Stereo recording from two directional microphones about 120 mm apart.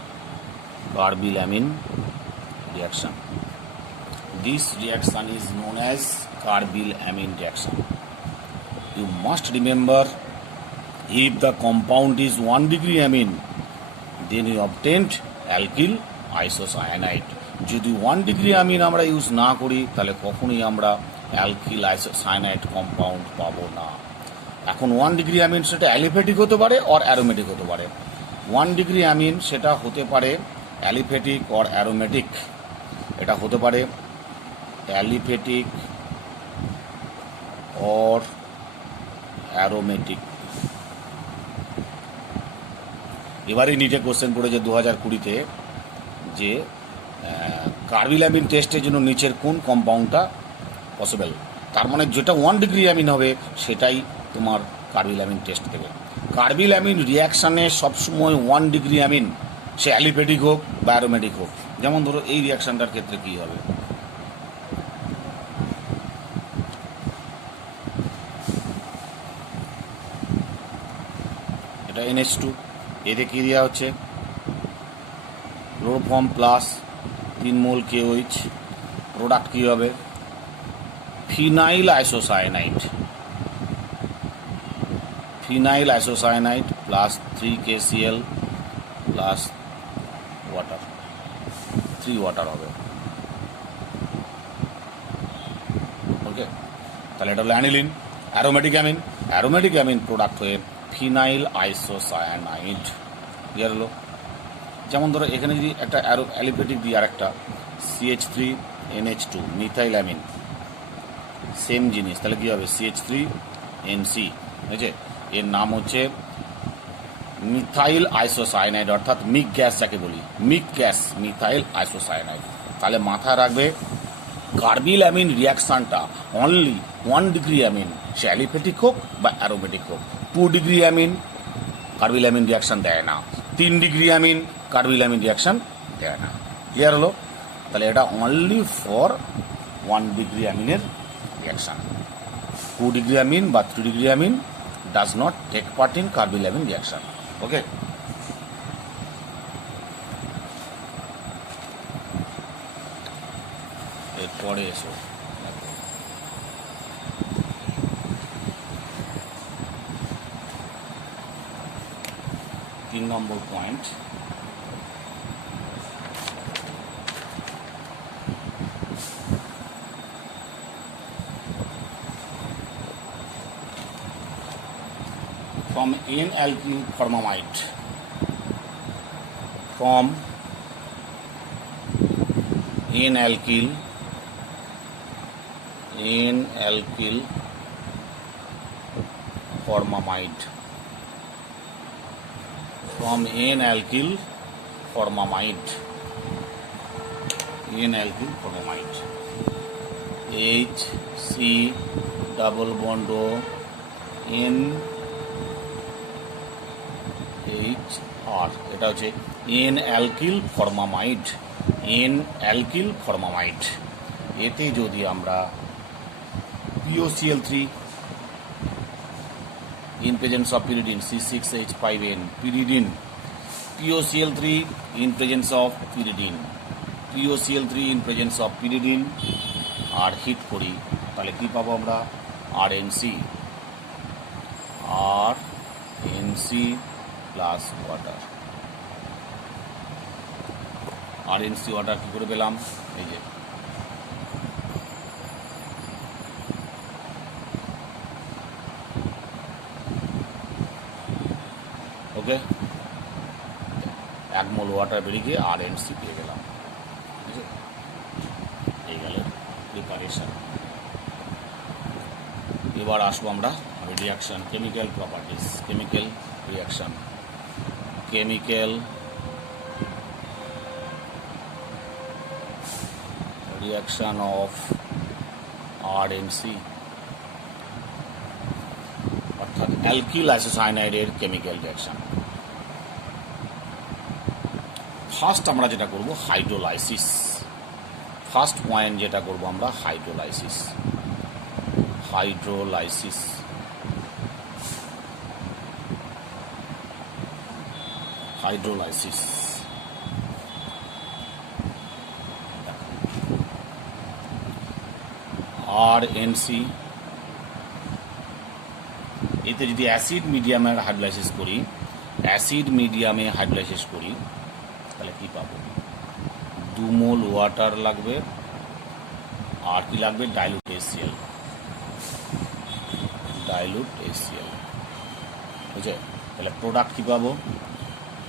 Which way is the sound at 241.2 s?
65° right (ahead or behind).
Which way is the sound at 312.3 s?
50° right (ahead or behind).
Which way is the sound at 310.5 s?
40° right (ahead or behind).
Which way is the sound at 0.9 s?
50° right (ahead or behind).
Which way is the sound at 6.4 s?
55° right (ahead or behind).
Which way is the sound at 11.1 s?
60° right (ahead or behind).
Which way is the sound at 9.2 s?
55° right (ahead or behind).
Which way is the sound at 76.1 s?
50° right (ahead or behind).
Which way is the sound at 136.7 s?
35° right (ahead or behind).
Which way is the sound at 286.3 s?
55° right (ahead or behind).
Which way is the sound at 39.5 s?
45° right (ahead or behind).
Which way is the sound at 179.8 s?
20° right (ahead or behind).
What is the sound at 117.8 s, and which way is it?
A man's voice, 45° right (ahead or behind).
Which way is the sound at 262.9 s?
55° right (ahead or behind).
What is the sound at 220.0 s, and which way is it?
Speech, 40° right (ahead or behind).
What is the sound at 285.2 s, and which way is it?
A man's voice, 70° right (ahead or behind).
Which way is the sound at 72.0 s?
45° right (ahead or behind).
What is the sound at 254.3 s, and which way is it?
Speech, 45° right (ahead or behind).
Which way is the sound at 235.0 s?
40° right (ahead or behind).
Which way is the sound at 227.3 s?
45° right (ahead or behind).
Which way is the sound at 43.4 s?
60° right (ahead or behind).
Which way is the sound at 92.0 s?
35° right (ahead or behind).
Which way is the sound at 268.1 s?
45° right (ahead or behind).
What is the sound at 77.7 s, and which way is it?
Speech, 50° right (ahead or behind).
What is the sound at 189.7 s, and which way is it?
Speech, 35° right (ahead or behind).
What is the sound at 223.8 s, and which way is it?
Speech, 45° right (ahead or behind).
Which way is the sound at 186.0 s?
40° right (ahead or behind).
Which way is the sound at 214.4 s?
40° right (ahead or behind).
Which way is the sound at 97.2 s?
60° right (ahead or behind).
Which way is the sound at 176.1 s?
40° right (ahead or behind).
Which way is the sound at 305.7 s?
55° right (ahead or behind).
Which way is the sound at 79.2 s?
50° right (ahead or behind).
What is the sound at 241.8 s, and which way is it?
Speech, 45° right (ahead or behind).